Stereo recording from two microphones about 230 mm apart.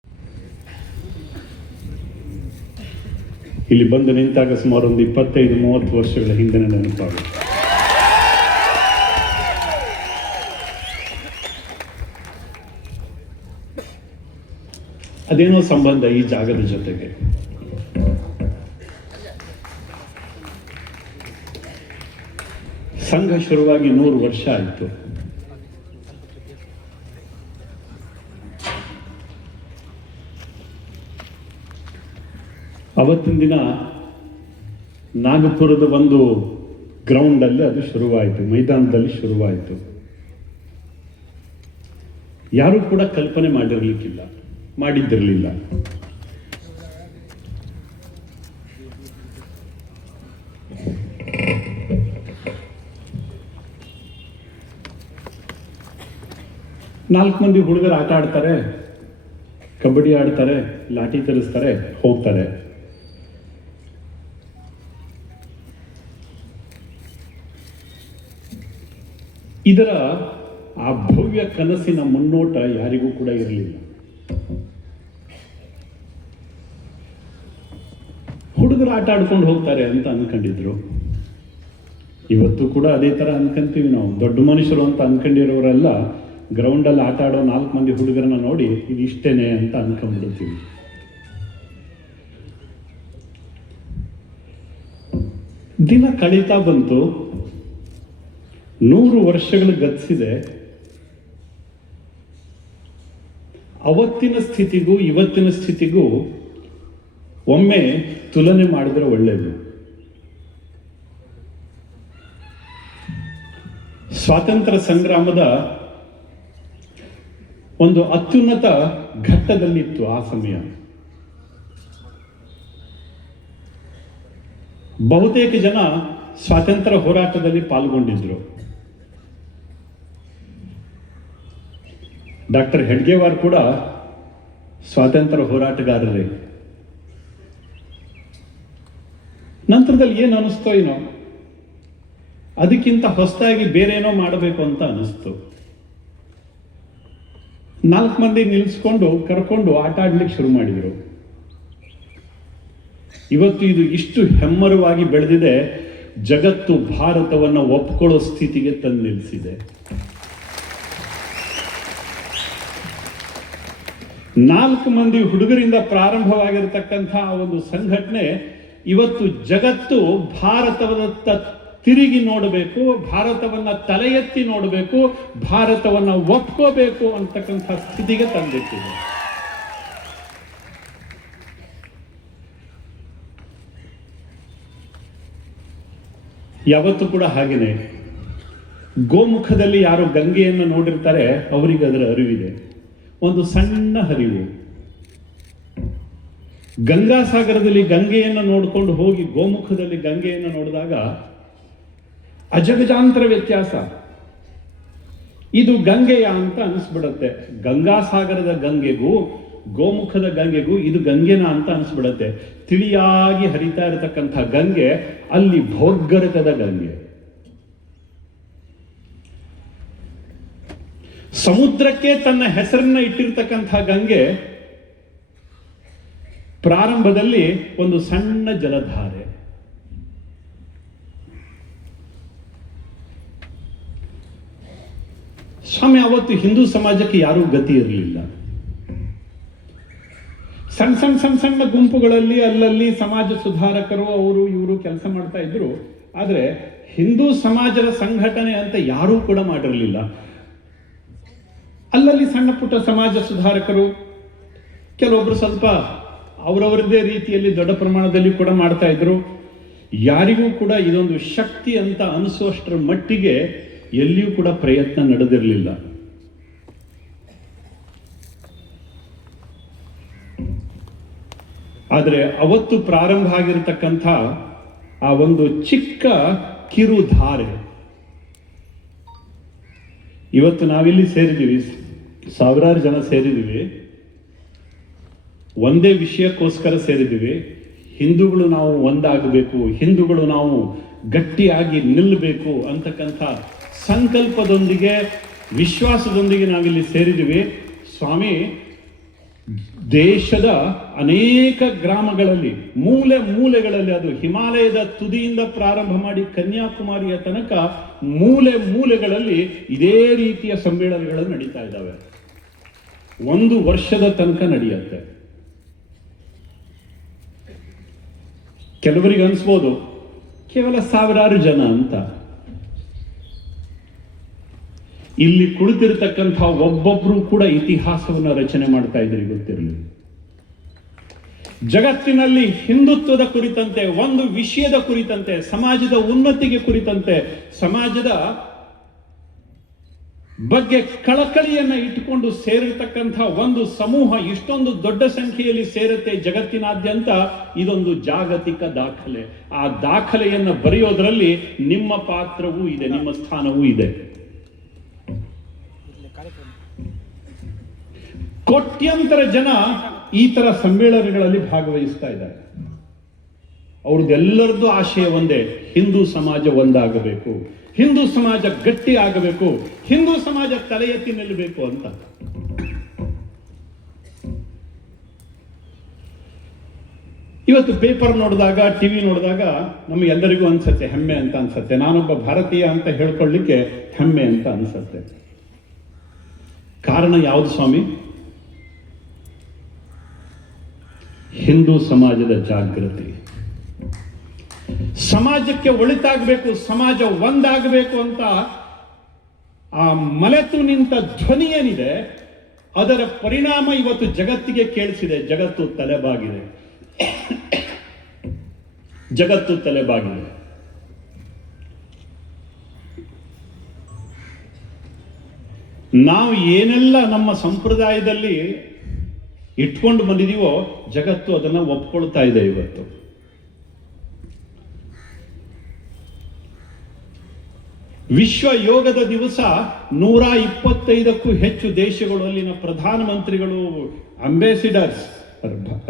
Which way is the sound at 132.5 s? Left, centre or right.
Left.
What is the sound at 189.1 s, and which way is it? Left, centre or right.
A man's voice, left.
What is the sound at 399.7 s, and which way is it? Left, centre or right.
A man's voice, left.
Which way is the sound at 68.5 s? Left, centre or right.
Left.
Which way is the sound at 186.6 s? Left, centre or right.
Left.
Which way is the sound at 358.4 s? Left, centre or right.
Left.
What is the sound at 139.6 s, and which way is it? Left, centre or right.
A man's voice, left.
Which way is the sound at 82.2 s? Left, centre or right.
Left.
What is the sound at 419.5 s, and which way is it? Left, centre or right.
A man's voice, left.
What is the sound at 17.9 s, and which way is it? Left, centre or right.
Music, left.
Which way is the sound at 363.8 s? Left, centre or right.
Left.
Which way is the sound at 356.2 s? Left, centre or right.
Left.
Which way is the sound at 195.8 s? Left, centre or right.
Left.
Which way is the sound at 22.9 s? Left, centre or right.
Left.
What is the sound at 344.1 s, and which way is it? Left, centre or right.
Speech, left.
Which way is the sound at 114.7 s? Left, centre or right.
Left.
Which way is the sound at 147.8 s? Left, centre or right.
Left.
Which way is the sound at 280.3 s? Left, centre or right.
Left.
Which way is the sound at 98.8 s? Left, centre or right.
Left.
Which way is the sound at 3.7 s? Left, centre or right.
Left.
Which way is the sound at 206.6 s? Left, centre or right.
Left.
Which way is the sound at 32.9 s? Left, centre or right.
Left.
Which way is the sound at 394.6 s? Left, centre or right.
Left.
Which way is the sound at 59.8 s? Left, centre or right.
Left.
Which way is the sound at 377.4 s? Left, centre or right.
Left.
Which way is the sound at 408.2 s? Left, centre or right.
Left.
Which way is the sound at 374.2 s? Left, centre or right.
Left.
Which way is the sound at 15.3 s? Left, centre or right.
Left.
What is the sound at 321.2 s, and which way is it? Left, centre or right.
A man's voice, left.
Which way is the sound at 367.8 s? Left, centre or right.
Left.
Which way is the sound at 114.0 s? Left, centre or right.
Left.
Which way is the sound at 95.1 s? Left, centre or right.
Left.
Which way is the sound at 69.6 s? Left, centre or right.
Left.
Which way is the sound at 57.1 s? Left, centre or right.
Left.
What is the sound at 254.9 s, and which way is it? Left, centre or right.
A man's voice, left.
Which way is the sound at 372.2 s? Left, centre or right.
Left.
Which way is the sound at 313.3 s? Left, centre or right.
Left.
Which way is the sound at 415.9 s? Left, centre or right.
Left.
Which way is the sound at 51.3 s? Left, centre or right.
Left.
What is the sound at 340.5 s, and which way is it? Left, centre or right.
A man's voice, left.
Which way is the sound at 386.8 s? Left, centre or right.
Left.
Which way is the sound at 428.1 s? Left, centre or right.
Left.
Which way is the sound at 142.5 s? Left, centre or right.
Left.